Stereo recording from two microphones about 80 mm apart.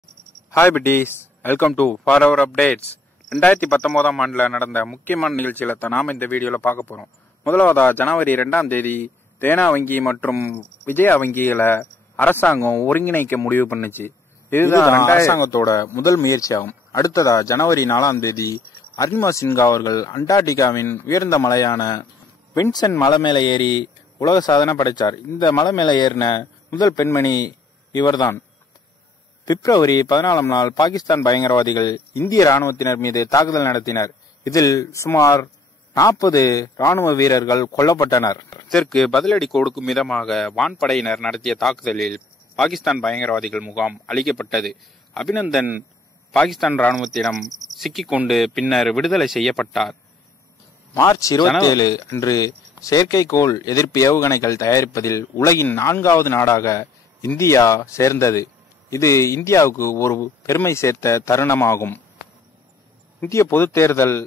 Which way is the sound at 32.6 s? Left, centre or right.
Left.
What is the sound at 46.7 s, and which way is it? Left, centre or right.
Speech, left.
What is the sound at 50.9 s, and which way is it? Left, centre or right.
A man's voice, left.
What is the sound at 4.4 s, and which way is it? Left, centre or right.
A man's voice, left.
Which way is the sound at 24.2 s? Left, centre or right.
Left.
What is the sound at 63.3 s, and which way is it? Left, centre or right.
Speech, left.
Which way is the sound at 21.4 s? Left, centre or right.
Left.